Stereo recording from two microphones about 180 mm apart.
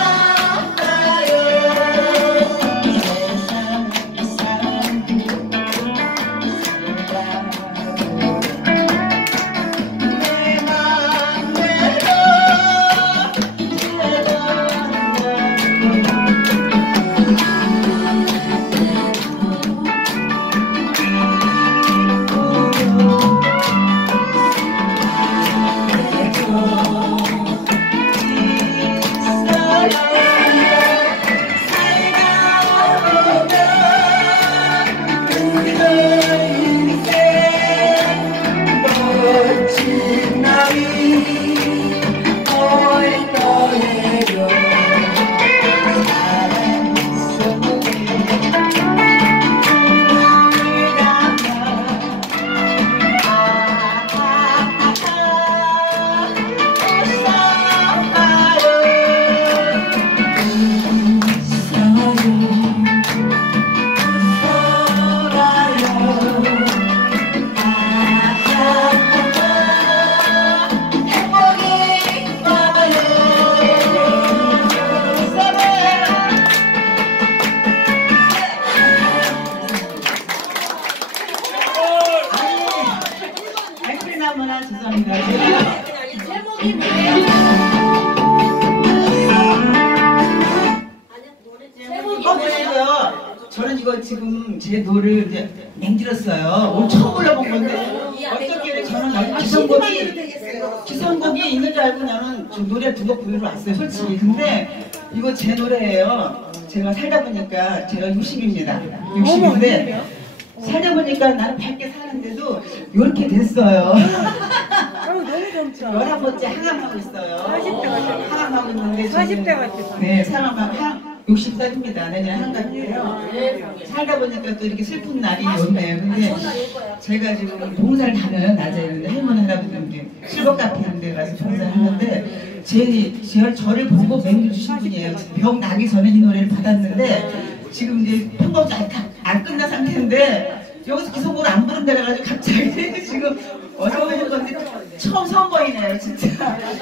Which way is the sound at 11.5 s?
25° left (ahead or behind).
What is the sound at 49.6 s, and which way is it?
Music, 35° left (ahead or behind).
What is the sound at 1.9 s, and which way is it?
Music, 35° left (ahead or behind).